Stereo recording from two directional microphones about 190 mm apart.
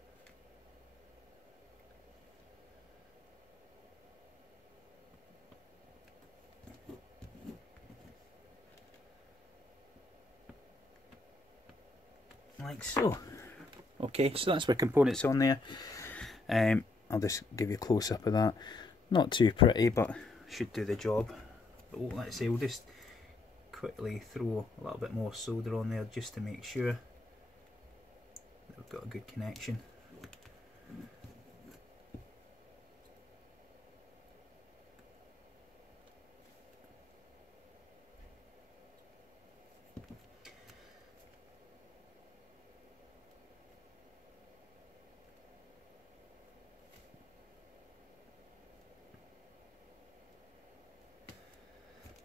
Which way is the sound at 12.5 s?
5° left (ahead or behind).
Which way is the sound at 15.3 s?
20° left (ahead or behind).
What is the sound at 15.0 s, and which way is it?
Speech, 5° left (ahead or behind).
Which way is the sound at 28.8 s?
Centre (ahead or behind).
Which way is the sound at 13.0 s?
15° left (ahead or behind).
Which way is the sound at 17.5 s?
20° left (ahead or behind).